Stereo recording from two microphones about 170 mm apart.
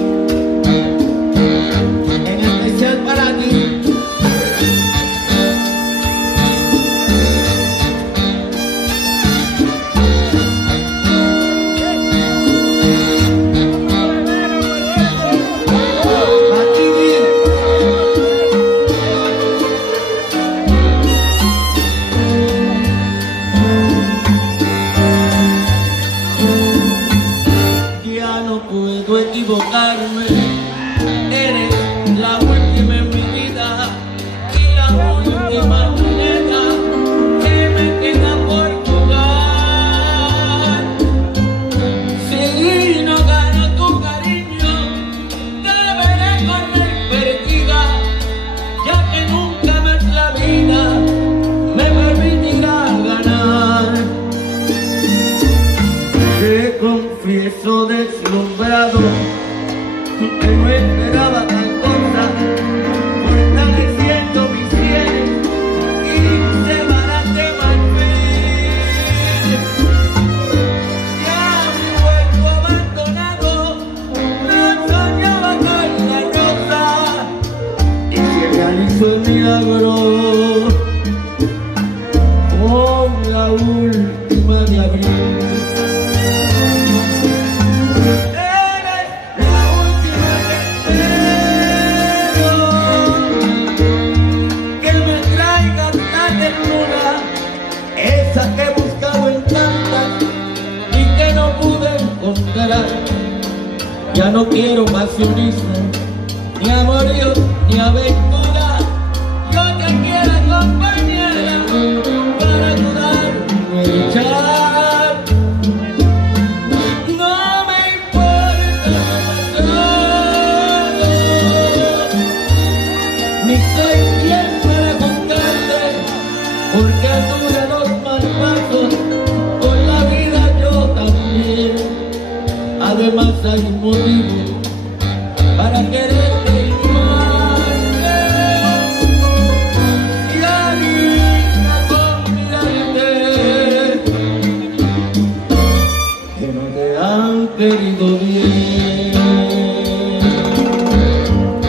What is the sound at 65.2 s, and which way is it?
Music, 10° right (ahead or behind).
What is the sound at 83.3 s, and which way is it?
Music, 15° right (ahead or behind).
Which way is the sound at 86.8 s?
15° right (ahead or behind).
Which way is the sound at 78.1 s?
15° right (ahead or behind).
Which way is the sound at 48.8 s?
30° right (ahead or behind).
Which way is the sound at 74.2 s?
15° right (ahead or behind).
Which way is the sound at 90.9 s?
15° right (ahead or behind).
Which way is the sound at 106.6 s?
30° right (ahead or behind).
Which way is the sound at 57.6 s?
10° right (ahead or behind).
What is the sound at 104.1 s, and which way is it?
Music, 30° right (ahead or behind).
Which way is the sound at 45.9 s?
30° right (ahead or behind).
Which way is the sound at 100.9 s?
30° right (ahead or behind).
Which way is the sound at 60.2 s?
10° right (ahead or behind).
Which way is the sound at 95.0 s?
15° right (ahead or behind).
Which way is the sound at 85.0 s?
15° right (ahead or behind).